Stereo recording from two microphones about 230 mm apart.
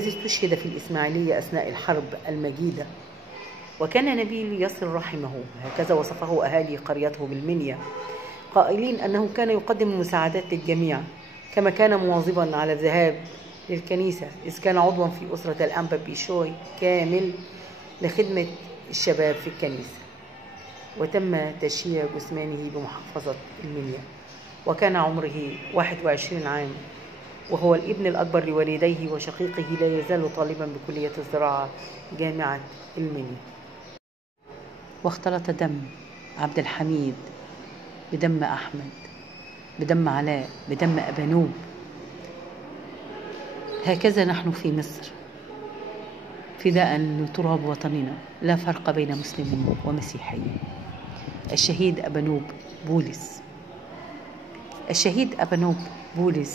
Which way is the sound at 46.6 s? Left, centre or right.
Centre.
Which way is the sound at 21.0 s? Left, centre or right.
Centre.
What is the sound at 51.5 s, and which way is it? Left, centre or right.
Speech, centre.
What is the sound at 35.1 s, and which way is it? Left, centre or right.
A woman's voice, centre.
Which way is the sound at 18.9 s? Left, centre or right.
Centre.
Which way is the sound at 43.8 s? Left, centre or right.
Centre.